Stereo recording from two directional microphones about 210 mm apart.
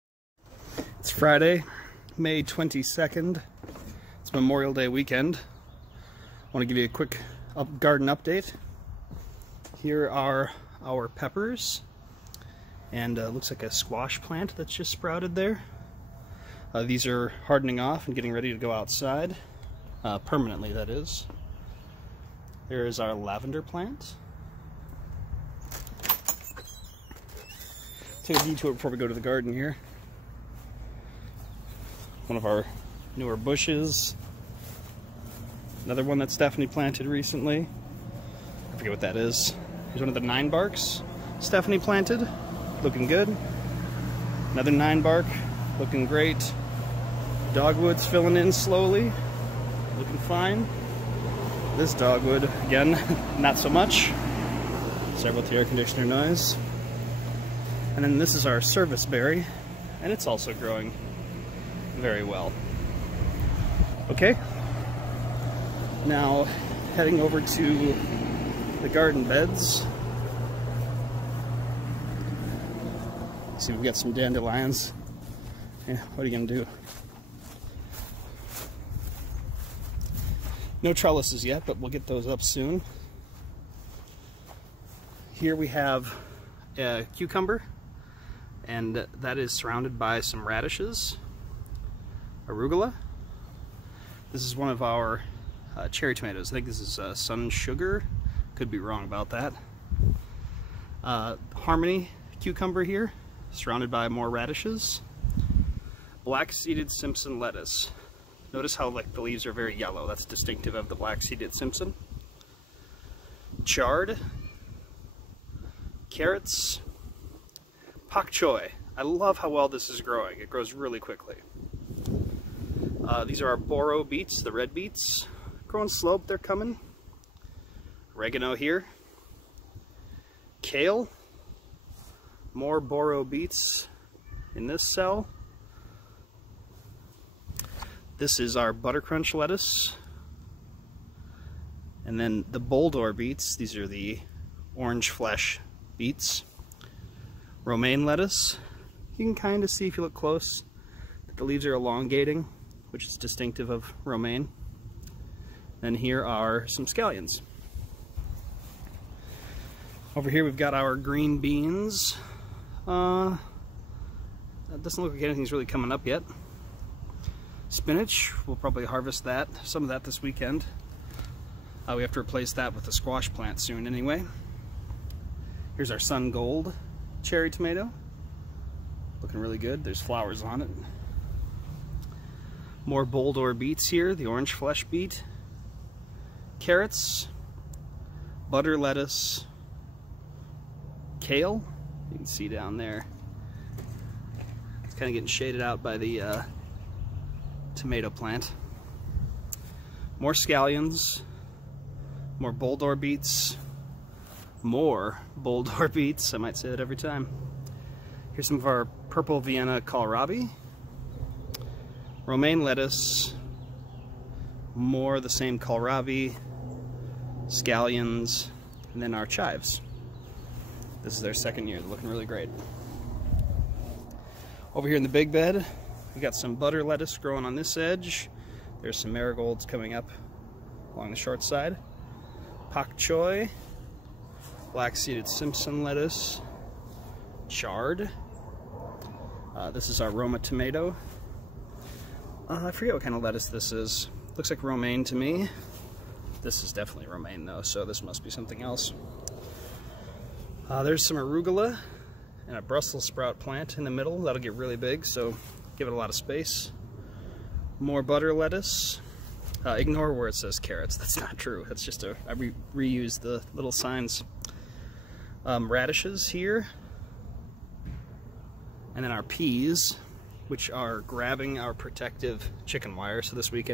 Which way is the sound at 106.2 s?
5° left (ahead or behind).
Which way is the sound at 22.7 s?
Centre (ahead or behind).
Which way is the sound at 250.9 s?
5° right (ahead or behind).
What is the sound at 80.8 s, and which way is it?
Speech, 25° right (ahead or behind).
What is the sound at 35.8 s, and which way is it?
Speech, centre (ahead or behind).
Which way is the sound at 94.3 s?
Centre (ahead or behind).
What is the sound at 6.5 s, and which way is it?
Speech, 10° right (ahead or behind).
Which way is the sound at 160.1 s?
5° right (ahead or behind).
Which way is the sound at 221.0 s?
10° right (ahead or behind).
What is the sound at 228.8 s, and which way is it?
Speech, 5° right (ahead or behind).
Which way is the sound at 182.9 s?
5° left (ahead or behind).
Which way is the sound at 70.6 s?
20° left (ahead or behind).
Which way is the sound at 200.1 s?
5° left (ahead or behind).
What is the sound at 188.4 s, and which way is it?
Speech, 5° right (ahead or behind).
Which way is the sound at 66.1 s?
20° right (ahead or behind).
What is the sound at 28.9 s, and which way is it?
Speech, 10° right (ahead or behind).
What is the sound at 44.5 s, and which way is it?
Speech, centre (ahead or behind).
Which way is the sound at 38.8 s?
Centre (ahead or behind).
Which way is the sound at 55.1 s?
30° right (ahead or behind).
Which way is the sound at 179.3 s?
15° right (ahead or behind).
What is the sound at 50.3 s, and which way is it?
Speech, 5° left (ahead or behind).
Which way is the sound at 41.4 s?
Centre (ahead or behind).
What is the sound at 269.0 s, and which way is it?
Speech, 10° right (ahead or behind).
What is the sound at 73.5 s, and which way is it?
Speech, 20° right (ahead or behind).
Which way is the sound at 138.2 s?
5° left (ahead or behind).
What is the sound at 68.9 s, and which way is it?
Speech, 15° right (ahead or behind).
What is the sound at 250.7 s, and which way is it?
Speech, 10° right (ahead or behind).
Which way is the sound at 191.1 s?
10° right (ahead or behind).